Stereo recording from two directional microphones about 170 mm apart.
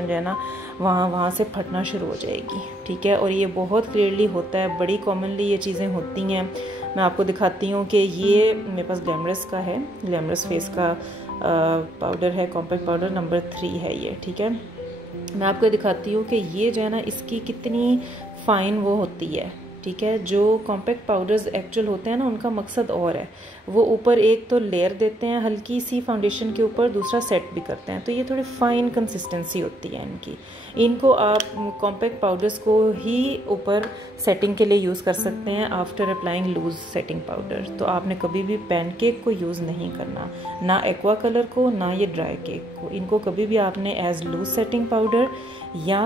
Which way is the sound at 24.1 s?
25° right (ahead or behind).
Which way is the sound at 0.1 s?
5° right (ahead or behind).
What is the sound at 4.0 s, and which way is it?
A woman's voice, 30° right (ahead or behind).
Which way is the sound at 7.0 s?
30° right (ahead or behind).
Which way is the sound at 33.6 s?
25° right (ahead or behind).